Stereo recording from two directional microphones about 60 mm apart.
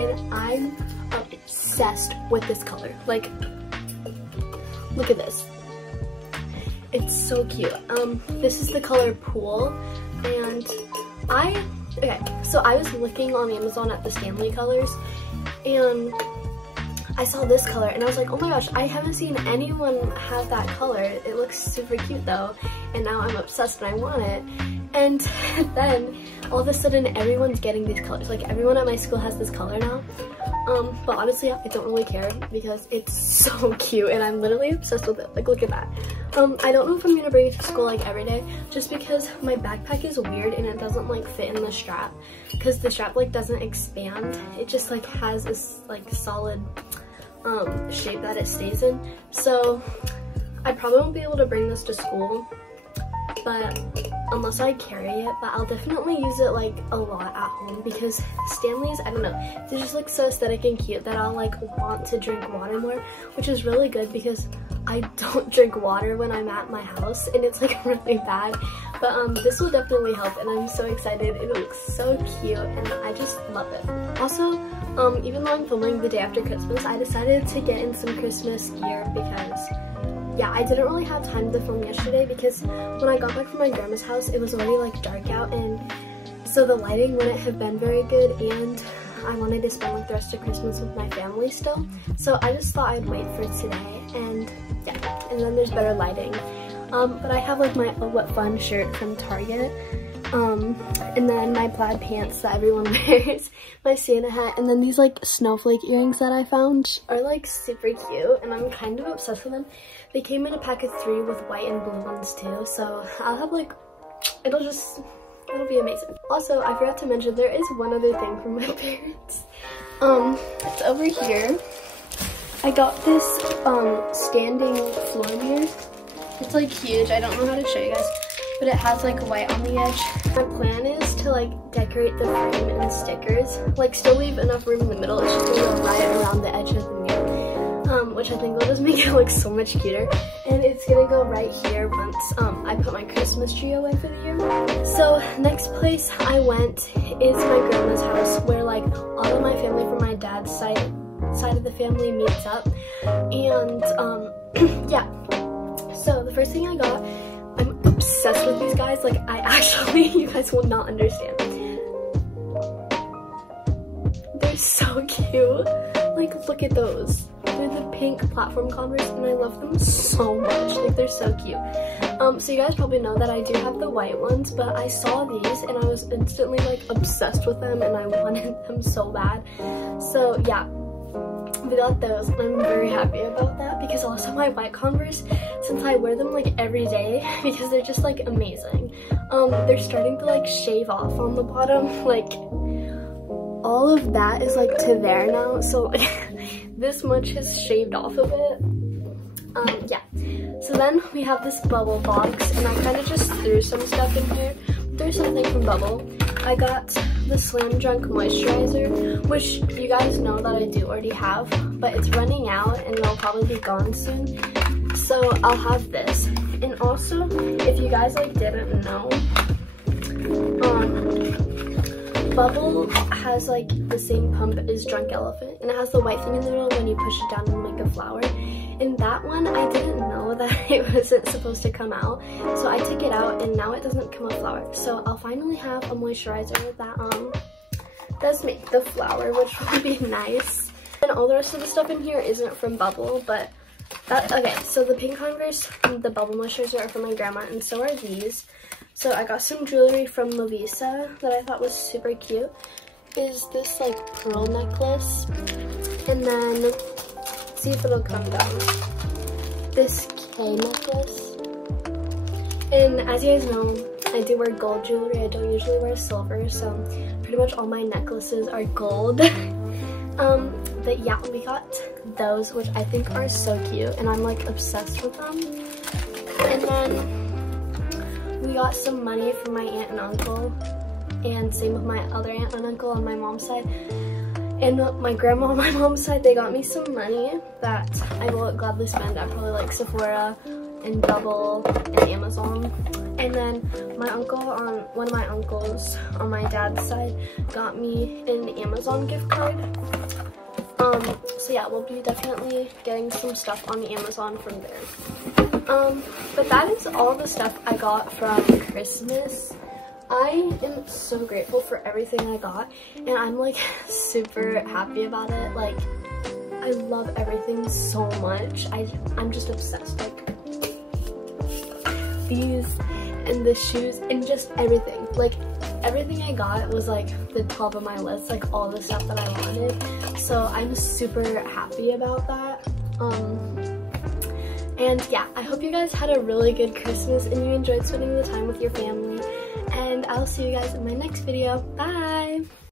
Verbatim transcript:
And I'm obsessed with this color. Like, look at this. It's so cute. Um, this is the color Pool, and I, okay, so I was looking on Amazon at the Stanley colors, and I saw this color, and I was like, oh my gosh, I haven't seen anyone have that color. It looks super cute though, and now I'm obsessed and I want it. And then all of a sudden everyone's getting these colors. Like, everyone at my school has this color now. Um, but honestly, I don't really care because it's so cute and I'm literally obsessed with it. Like, look at that. Um, I don't know if I'm gonna bring it to school like every day, just because my backpack is weird and it doesn't like fit in the strap, because the strap like doesn't expand. It just like has this like solid um, shape that it stays in. So I probably won't be able to bring this to school, but unless I carry it, but I'll definitely use it like a lot at home, because Stanley's, I don't know, they just look so aesthetic and cute that I'll like want to drink water more, which is really good because I don't drink water when I'm at my house and it's like really bad. But um, this will definitely help, and I'm so excited. It looks so cute and I just love it. Also, um, even though I'm filming the day after Christmas, I decided to get in some Christmas gear because yeah, I didn't really have time to film yesterday because when I got back from my grandma's house, it was already like dark out, and so the lighting wouldn't have been very good, and I wanted to spend like the rest of Christmas with my family still. So I just thought I'd wait for today, and yeah, and then there's better lighting. Um, but I have like my Oh What Fun shirt from Target, um, and then my plaid pants that everyone wears, my Santa hat, and then these like snowflake earrings that I found are like super cute, and I'm kind of obsessed with them. They came in a pack of three with white and blue ones too, so I'll have like, it'll just, it'll be amazing. Also, I forgot to mention, there is one other thing from my parents. Um, it's over here. I got this um, standing floor mirror. It's like huge. I don't know how to show you guys, but it has like white on the edge. My plan is to like decorate the frame and stickers, like still leave enough room in the middle. It's just gonna go right around the edge of the mirror, um, which I think will just make it look so much cuter. And it's gonna go right here once um, I put my Christmas tree away for the year. So next place I went is my grandma's house, where like all of my family from my dad's side side of the family meets up. And um, yeah. So the first thing I got, I'm obsessed with these guys. Like, I actually, you guys will not understand. They're so cute. Like, look at those. They're the pink platform Converse, and I love them so much. Like, they're so cute. Um, so you guys probably know that I do have the white ones, but I saw these and I was instantly like obsessed with them, and I wanted them so bad. So yeah. we got those. I'm very happy about that because also my white Converse, since I wear them like every day because they're just like amazing, um they're starting to like shave off on the bottom. Like all of that is like to there now, so this much has shaved off of it. Um yeah, so then we have this Bubble box, and I kind of just threw some stuff in here. There's something from Bubble. I got the Slam Dunk moisturizer, which you guys know that I do already have, but it's running out and they'll probably be gone soon, so I'll have this. And also, if you guys like didn't know, um Bubble has like the same pump as Drunk Elephant, and it has the white thing in the middle when you push it down and make a flower. And that one, I didn't know that it wasn't supposed to come out, so I took it out and now it doesn't come with flower. So I'll finally have a moisturizer that um does make the flower, which would be nice. And all the rest of the stuff in here isn't from Bubble, but that, okay, so the pink Converse and the Bubble moisturizer are from my grandma, and so are these. So I got some jewelry from Lovisa that I thought was super cute. Is this like pearl necklace, and then see if it'll come down, this K necklace. And as you guys know, I do wear gold jewelry. I don't usually wear silver, so pretty much all my necklaces are gold. um but yeah, we got those, which I think are so cute, and I'm like obsessed with them. And then we got some money from my aunt and uncle, and same with my other aunt and uncle on my mom's side. And my grandma on my mom's side, they got me some money that I will gladly spend at probably like Sephora and Bubble and Amazon. And then my uncle on one of my uncles on my dad's side got me an Amazon gift card. Um, so yeah, we'll be definitely getting some stuff on the Amazon from there. Um, but that is all the stuff I got from Christmas. I am so grateful for everything I got, and I'm like super happy about it. Like, I love everything so much. I, I'm just obsessed. Like, these and the shoes and just everything. Like, everything I got was like the top of my list, like all the stuff that I wanted. So I'm super happy about that. Um, and yeah, I hope you guys had a really good Christmas and you enjoyed spending the time with your family. And I'll see you guys in my next video. Bye!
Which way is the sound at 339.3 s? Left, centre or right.
Left.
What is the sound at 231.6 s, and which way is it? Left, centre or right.
Speech, left.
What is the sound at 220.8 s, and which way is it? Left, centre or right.
Music, left.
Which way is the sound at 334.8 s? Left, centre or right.
Left.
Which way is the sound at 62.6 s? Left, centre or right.
Left.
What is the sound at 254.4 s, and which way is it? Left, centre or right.
Music, left.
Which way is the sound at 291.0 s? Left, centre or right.
Right.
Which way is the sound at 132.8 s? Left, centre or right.
Left.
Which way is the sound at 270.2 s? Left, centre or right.
Left.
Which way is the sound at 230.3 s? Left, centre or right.
Left.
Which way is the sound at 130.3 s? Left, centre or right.
Left.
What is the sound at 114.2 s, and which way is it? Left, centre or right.
Music, left.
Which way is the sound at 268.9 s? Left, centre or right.
Centre.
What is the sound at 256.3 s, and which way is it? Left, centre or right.
Speech, left.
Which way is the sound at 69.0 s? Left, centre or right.
Left.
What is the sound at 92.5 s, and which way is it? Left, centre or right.
Speech, left.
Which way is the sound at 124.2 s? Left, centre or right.
Left.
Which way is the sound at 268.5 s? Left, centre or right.
Left.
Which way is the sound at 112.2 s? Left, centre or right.
Left.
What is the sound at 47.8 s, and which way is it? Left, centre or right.
Speech, left.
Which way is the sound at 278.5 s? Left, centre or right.
Left.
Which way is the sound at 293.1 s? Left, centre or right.
Left.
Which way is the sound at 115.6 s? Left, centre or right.
Left.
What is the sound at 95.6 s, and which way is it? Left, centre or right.
Speech, left.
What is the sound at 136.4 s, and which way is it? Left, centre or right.
Speech, left.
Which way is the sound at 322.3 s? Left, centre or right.
Left.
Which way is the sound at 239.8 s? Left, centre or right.
Left.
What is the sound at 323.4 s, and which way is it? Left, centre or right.
Speech, left.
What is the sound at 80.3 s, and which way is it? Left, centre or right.
Speech, left.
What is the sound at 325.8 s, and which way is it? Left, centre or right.
Music, left.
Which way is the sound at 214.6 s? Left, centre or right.
Left.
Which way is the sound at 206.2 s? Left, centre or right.
Left.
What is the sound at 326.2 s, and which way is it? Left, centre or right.
Speech, left.